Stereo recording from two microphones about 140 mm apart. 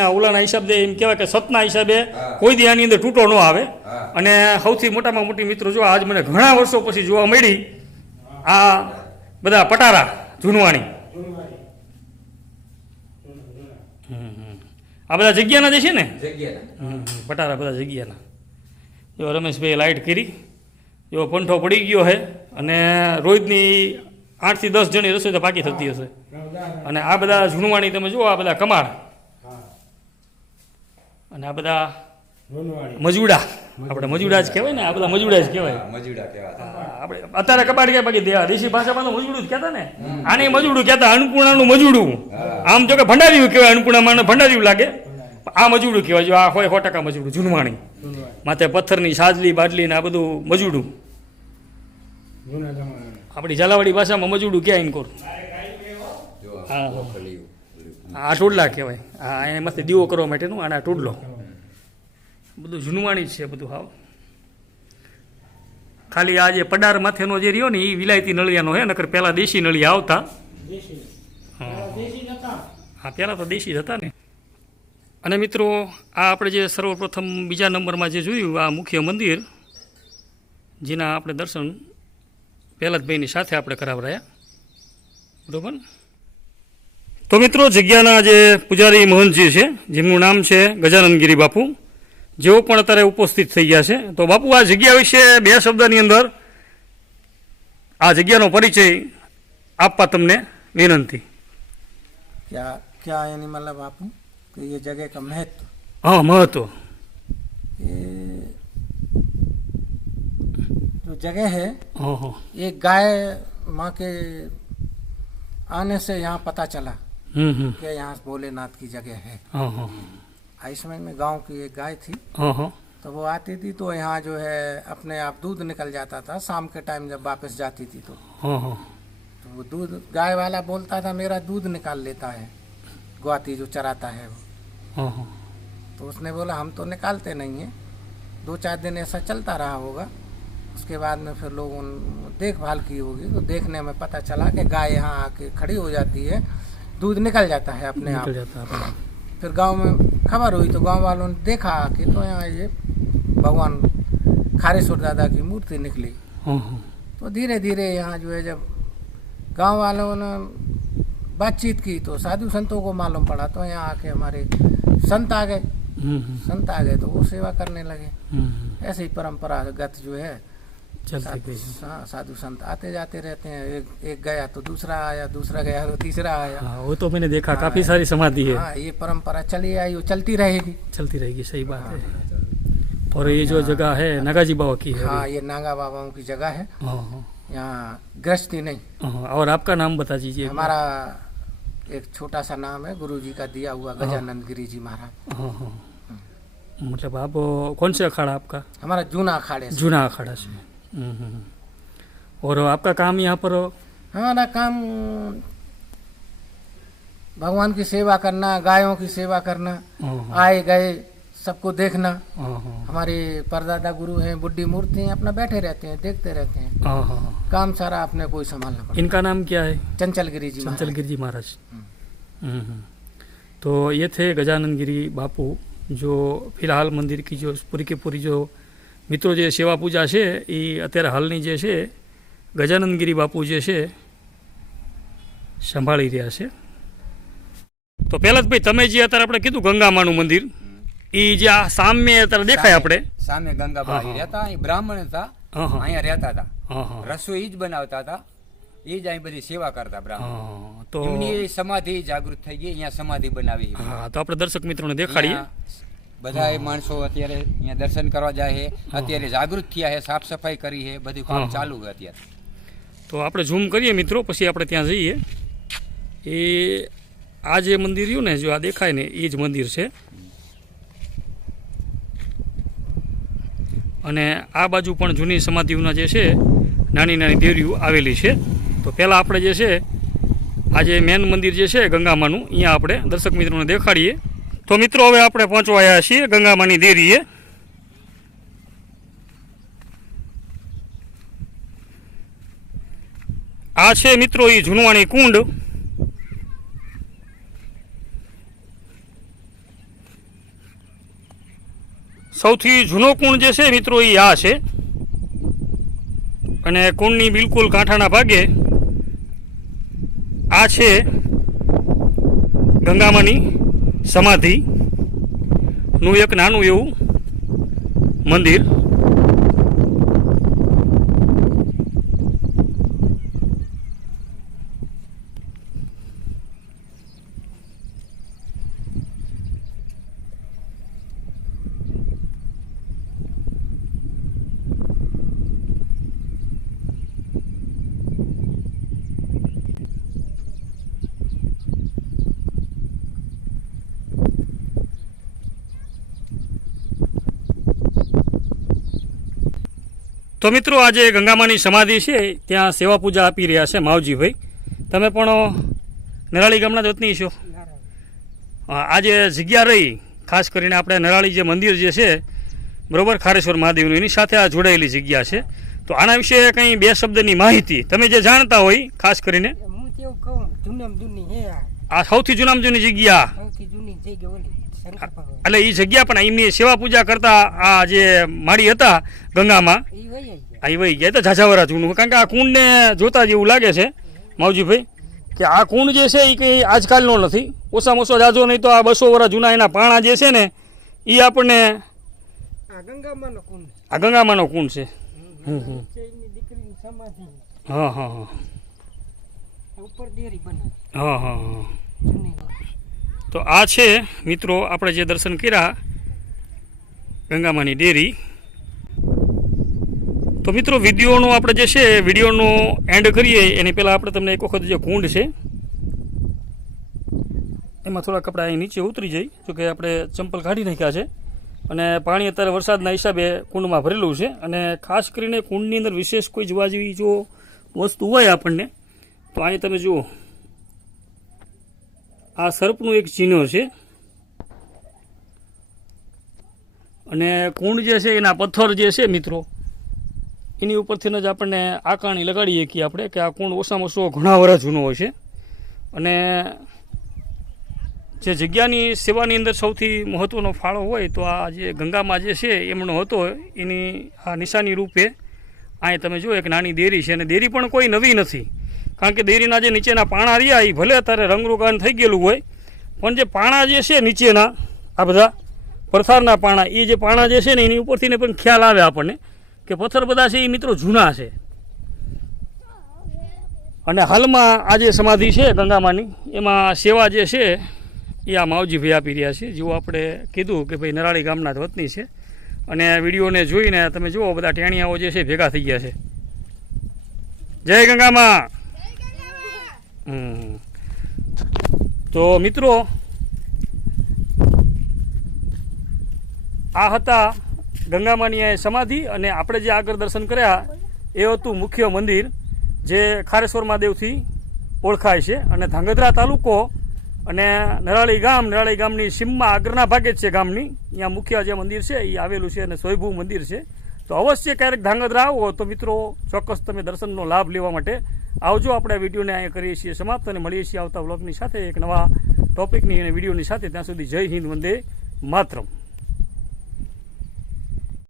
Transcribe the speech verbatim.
ઓલાના હિસાબે એમ કહેવાય કે સતના હિસાબે કોઈ દી આની અંદર તૂટો ન આવે. અને સૌથી મોટામાં મોટી મિત્રો જો આજ મને ઘણા વર્ષો પછી જોવા મળી આ બધા પટારા જૂનવાણી, આ બધા જગ્યાના જે છે ને પટારા બધા જગ્યાના. જો રમેશભાઈ લાઇટ કરી, જો પંઠો પડી ગયો છે અને રોજની આઠથી દસ જણી રસોઈ તો પાકી થતી હશે. અને આ બધા જૂનવાણી તમે જુઓ, આ બધા કમાડ અને આ બધા મજુડા, આપણે મજુડા જ કહેવાય ને, આ બધા મજુડા જ કહેવાય. આપણે અત્યારે કબાડ કે બાકી દેશી ભાષામાં તો મજુડું જ કહેતા ને, આને મજુડું કહેતા. અન્નપૂર્ણાનું મજુડું આમ જો કે ભંડારીયું કહેવાય, અન્નપૂર્ણામાં ભંડારીયું લાગે, આ મજુડું કહેવાય. જો આ હોય સો ટકા મજુડું જૂનવાણી, માથે પથ્થરની સાજલી બાટલી ને આ બધું મજુડું. આપણી ઝાલાવાડી ભાષામાં મજુડું ક્યાં ઇનકોર, હા આ ટોડલા કહેવાય. હા એમાંથી દીવો કરવા માટેનું આના ટોડલો, બધું જૂનવાણી જ છે બધું. હાવ ખાલી આ જે પડાર માથેનો જે રહ્યો ને એ વિલાયતી નળિયાનો હે, નકર પહેલાં દેશી નળિયા આવતા. હા પહેલાં તો દેશી જ હતા ને. અને મિત્રો આ આપણે જે સર્વપ્રથમ બીજા નંબરમાં જે જોયું આ મુખ્ય મંદિર, જેના આપણે દર્શન પહેલાદભાઈની સાથે આપણે કરાવરાયા, બરાબર. તો મિત્રો જગ્યાના જે પૂજારી મહંતજી છે, જેમનું નામ છે ગજાનંદગીરી બાપુ, જેઓ પણ અત્યારે ઉપસ્થિત થઈ ગયા છે. તો બાપુ આ જગ્યા વિશે બે શબ્દની અંદર આ જગ્યાનો પરિચય આપવા તમને વિનંતી. क्या क्या यानी मतलब आपको कि ये जगह का महत्व? हाँ महत्व, ये जो जगह है हाँ हाँ एक गाय माँ के आने से यहाँ पता चला कि यहाँ भोलेनाथ की जगह है. हाँ हाँ इस समय में गांव की एक गाय थी, हाँ हाँ तो वो आती थी तो यहाँ जो है अपने आप दूध निकल जाता था शाम के टाइम जब वापस जाती थी तो. हाँ हाँ तो वो दूध गाय वाला बोलता था मेरा दूध निकाल लेता है, ग्वाती जो चराता है वो. हाँ हाँ तो उसने बोला हम तो निकालते नहीं हैं. दो चार दिन ऐसा चलता रहा होगा, उसके बाद में फिर लोगों ने देखभाल की होगी तो देखने में पता चला कि गाय यहाँ आके खड़ी हो जाती है, दूध निकल जाता है अपने आप. फिर गांव में खबर हुई तो गांव वालों ने देखा आके तो यहाँ ये भगवान खारेश्वर दादा की मूर्ति निकली. तो धीरे धीरे यहाँ जो है जब गांव वालों ने बातचीत की तो साधु संतों को मालूम पड़ा तो यहाँ आके हमारे संत आ गए. संत आ गए तो वो सेवा करने लगे. ऐसे ही परंपरागत जो है हाँ साधु संत आते जाते रहते हैं. एक एक गया तो दूसरा आया, दूसरा गया तो तीसरा आया. हाँ, वो तो मैंने देखा. हाँ, काफी सारी समाधि है. हाँ, ये परंपरा चली आई, वो चलती रहेगी. चलती रहेगी, सही बात हाँ, है. और ये जो हाँ, जगह है नागाजी बाबा की है. हाँ ये नागा बाबाओं की जगह है. यहाँ गृहस्थी नहीं. और आपका नाम बता दीजिए. हमारा एक छोटा सा नाम है, गुरु जी का दिया हुआ, गजानंद गिरी जी महाराज. मतलब आप कौन से अखाड़ा आपका? हमारा जूना अखाड़े. जूना अखाड़ा से. और आपका काम यहाँ पर? हमारा काम भगवान की सेवा करना, गायों की सेवा करना, आए गए सबको देखना. हमारे परदादा गुरु हैं, बुड्ढी मूर्ति हैं, अपना बैठे रहते हैं, देखते रहते हैं. काम सारा अपने कोई संभालना पड़ता. इनका नाम क्या है? चंचल गिरी जी. चंचल गिरी जी महाराज. तो ये थे गजानंद गिरी बापू, जो फिलहाल मंदिर की जो पूरी की पूरी जो મિત્રો જે સેવા પૂજા છે એ અત્યારે હાલની જે છે ગજાનંદગીરી બાપુ જે છે સંભાળી રહ્યા છે. તો પહેલાં જ ભાઈ તમે જે અત્યારે આપણે કીધું ગંગામાનું મંદિર, એ જે આ સામે અત્યારે દેખાય આપણે સામે ગંગાબા રહેતા, એ બ્રાહ્મણ હતા, અહીંયા રહેતા હતા, રસોઈ જ બનાવતા હતા, એ જ અહીં બધી સેવા કરતા બ્રાહ્મણ. તો એમની સમાધિ જાગૃત થઈ ગઈ, અહીંયા સમાધિ બનાવી. હા તો આપણે દર્શક મિત્રોને દેખાડીએ. બધા માણસો અત્યારે અહીંયા દર્શન કરવા જાય છે, અત્યારે જાગૃત થયા છે, સાફ સફાઈ કરી છે, બધું કામ ચાલુ છે અત્યારે. તો આપણે ઝૂમ કરીએ મિત્રો, પછી આપણે ત્યાં જઈએ. એ આ જે મંદિર રહ્યું ને, જો આ દેખાય ને એ જ મંદિર છે. અને આ બાજુ પણ જૂની સમાધિઓના જે છે નાની નાની દેરીઓ આવેલી છે. તો પહેલાં આપણે જે છે આ જે મેન મંદિર જે છે ગંગામાનું અહીંયા આપણે દર્શક મિત્રોને દેખાડીએ. તો મિત્રો હવે આપણે પહોંચવા આવ્યા છીએ ગંગામાની દેરીએ. આ છે મિત્રો એ જૂનવાણી કુંડ. સૌથી જૂનો કુંડ જે છે મિત્રો એ આ છે. અને કુંડની બિલકુલ કાંઠાના ભાગે આ છે ગંગામાની સમાધિનું એક નાનું એવું મંદિર. તો મિત્રો આજે ગંગામાની સમાધિ છે ત્યાં સેવા પૂજા આપી રહ્યા છે માવજીભાઈ. તમે પણ નરાળી ગામના વતની છો. આજે જગ્યા રહી ખાસ કરીને આપણે નરાળી જે મંદિર જે છે બરાબર ખારેશ્વર મહાદેવનું એની સાથે આ જોડાયેલી જગ્યા છે. તો આના વિશે કંઈ બે શબ્દની માહિતી તમે જે જાણતા હોય ખાસ કરીને. આ સૌથી જૂનામાં જૂની જગ્યા એટલે એ જગ્યા પણ એમની સેવા પૂજા કરતા આ જે માળી હતા ગંગામાં અહીં વહી ગયા તો ઝાઝાવરા જૂનું. કારણ કે આ કુંડને જોતા જ એવું લાગે છે માવજીભાઈ કે આ કુંડ જે છે એ કંઈ આજકાલનો નથી. ઓછામાં ઓછો જાજો નહીં તો આ બસો વર્ષ જૂના એના પાણા જે છે ને એ આપણને આ ગંગામાનો કુંડ છે. હા હા હા હા હા હા તો આ છે મિત્રો આપણે જે દર્શન કર્યા ગંગામાની ડેરી. તો મિત્રો વિડીયોનો આપણે જે છે વિડીયોનો એન્ડ કરીએ એની પહેલાં આપણે તમને એક વખત જે કુંડ છે એમાં થોડાક આપણે અહીં નીચે ઉતરી જઈ. જોકે આપણે ચંપલ કાઢી નાખ્યા છે અને પાણી અત્યારે વરસાદના હિસાબે કુંડમાં ભરેલું છે. અને ખાસ કરીને કુંડની અંદર વિશેષ કોઈ જોવા જેવી જો વસ્તુ હોય આપણને તો અહીં તમે જુઓ આ સર્પનું એક ચિહ્ન છે. અને કુંડ જે છે એના પથ્થર જે છે મિત્રો એની ઉપરથી જ આપણને આકારણી લગાડીએ કે આપણે કે આ કુંડ ઓછામાં ઓછો ઘણા વર્ષ જૂનો હોય છે. અને જે જગ્યાની સેવાની અંદર સૌથી મહત્ત્વનો ફાળો હોય તો આ જે ગંગામાં જે છે એમનો હતો એની આ નિશાની રૂપે અહીં તમે જુઓ એક નાની દેરી છે. અને દેરી પણ કોઈ નવી નથી. કારણ કે દેરીના જે નીચેના પાણા રહ્યા એ ભલે અત્યારે રંગરૂગાન થઈ ગયેલું હોય પણ જે પાણા જે છે નીચેના આ બધા પથ્થરના પાણા એ જે પાણા જે છે ને એની ઉપરથી ને પણ ખ્યાલ આવે આપણને કે પથ્થર બધા છે એ મિત્રો જૂના છે. અને હાલમાં આ જે સમાધિ છે ગંગામાની એમાં સેવા જે છે એ આ માવજીભાઈ આપી રહ્યા છે. જેવું આપણે કીધું કે ભાઈ નરાળી ગામના વતની છે. અને વિડીયોને જોઈને તમે જુઓ બધા ટેણિયાઓ જે છે ભેગા થઈ ગયા છે. જય ગંગામાં. હમ તો મિત્રો આ હતા ગંગામાની સમાધિ. અને આપણે જે આગળ દર્શન કર્યા એ હતું મુખ્ય મંદિર જે ખારેશ્વર મહાદેવથી ઓળખાય છે. અને ધાંગધ્રા તાલુકો અને નરાળી ગામ નરાળી ગામની સીમમાં આગળના ભાગે જ છે ગામની. અહીંયા મુખ્ય જે મંદિર છે એ આવેલું છે અને સ્વયંભૂ મંદિર છે. તો અવશ્ય ક્યારેક ધાંગધ્રા આવો તો મિત્રો ચોક્કસ તમે દર્શનનો લાભ લેવા માટે આવજો. આપણે વિડીયોને અહીંયા કરીએ છીએ સમાપ્ત અને મળીએ છીએ આવતા વ્લોગની સાથે એક નવા ટોપિકની અને વિડીયોની સાથે. ત્યાં સુધી જય હિન્દ, વંદે માતરમ.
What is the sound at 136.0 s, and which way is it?
Speech, centre (ahead or behind).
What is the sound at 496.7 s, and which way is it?
Speech, 20° right (ahead or behind).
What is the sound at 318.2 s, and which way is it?
Speech, 10° right (ahead or behind).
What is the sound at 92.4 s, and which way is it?
A man's voice, 10° right (ahead or behind).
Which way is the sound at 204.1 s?
5° right (ahead or behind).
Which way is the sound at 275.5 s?
5° right (ahead or behind).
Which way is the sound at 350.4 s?
10° right (ahead or behind).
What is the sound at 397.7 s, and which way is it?
Speech, 15° right (ahead or behind).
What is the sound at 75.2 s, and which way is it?
A man's voice, 5° right (ahead or behind).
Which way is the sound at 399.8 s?
10° right (ahead or behind).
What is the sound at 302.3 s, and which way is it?
Speech, 10° right (ahead or behind).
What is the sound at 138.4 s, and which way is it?
Speech, 5° right (ahead or behind).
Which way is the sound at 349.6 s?
Centre (ahead or behind).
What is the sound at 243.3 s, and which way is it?
Speech, 20° right (ahead or behind).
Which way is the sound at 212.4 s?
15° right (ahead or behind).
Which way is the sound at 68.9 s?
10° right (ahead or behind).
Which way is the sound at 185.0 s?
Centre (ahead or behind).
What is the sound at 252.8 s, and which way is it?
A man's voice, 20° right (ahead or behind).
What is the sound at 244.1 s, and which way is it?
A man's voice, 25° right (ahead or behind).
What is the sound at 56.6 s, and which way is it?
A man's voice, 70° right (ahead or behind).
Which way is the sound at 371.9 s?
10° right (ahead or behind).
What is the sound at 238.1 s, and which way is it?
A man's voice, 10° right (ahead or behind).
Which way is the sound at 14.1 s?
10° right (ahead or behind).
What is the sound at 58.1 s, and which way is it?
A man's voice, 30° right (ahead or behind).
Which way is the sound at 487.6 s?
15° right (ahead or behind).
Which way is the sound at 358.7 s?
15° right (ahead or behind).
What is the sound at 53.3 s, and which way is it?
A man's voice, 30° right (ahead or behind).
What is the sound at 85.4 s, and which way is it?
A man's voice, 5° right (ahead or behind).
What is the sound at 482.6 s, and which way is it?
Speech, 15° right (ahead or behind).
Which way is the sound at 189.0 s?
15° right (ahead or behind).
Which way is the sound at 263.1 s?
10° right (ahead or behind).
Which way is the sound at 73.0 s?
10° right (ahead or behind).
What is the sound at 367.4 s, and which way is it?
Speech, 20° right (ahead or behind).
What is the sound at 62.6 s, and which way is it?
A man's voice, 35° right (ahead or behind).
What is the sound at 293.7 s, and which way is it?
A man's voice, 10° right (ahead or behind).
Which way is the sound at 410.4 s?
5° right (ahead or behind).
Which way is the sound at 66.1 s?
20° right (ahead or behind).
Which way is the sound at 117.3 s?
15° right (ahead or behind).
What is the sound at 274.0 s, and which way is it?
Speech, 5° right (ahead or behind).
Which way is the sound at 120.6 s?
5° right (ahead or behind).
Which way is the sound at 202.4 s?
15° right (ahead or behind).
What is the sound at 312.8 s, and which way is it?
Speech, 10° right (ahead or behind).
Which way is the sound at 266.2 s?
20° right (ahead or behind).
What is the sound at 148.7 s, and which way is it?
Speech, 5° right (ahead or behind).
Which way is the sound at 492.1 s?
40° right (ahead or behind).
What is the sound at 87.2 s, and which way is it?
A man's voice, 15° right (ahead or behind).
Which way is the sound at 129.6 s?
5° right (ahead or behind).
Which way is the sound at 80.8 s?
5° right (ahead or behind).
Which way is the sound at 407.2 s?
5° right (ahead or behind).